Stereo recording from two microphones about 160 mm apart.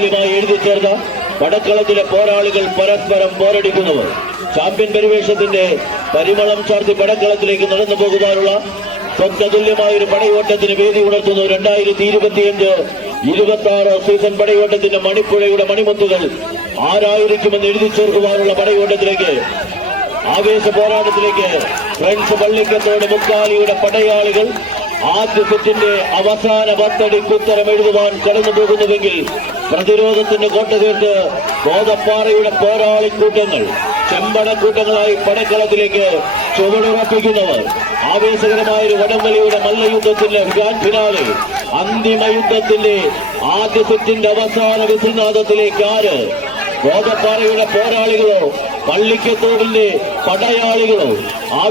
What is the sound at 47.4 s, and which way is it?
A man's voice, 40° right (ahead or behind).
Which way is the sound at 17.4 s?
40° right (ahead or behind).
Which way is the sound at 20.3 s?
40° right (ahead or behind).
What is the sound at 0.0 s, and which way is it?
A man's voice, 45° right (ahead or behind).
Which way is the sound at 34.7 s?
40° right (ahead or behind).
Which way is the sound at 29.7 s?
45° right (ahead or behind).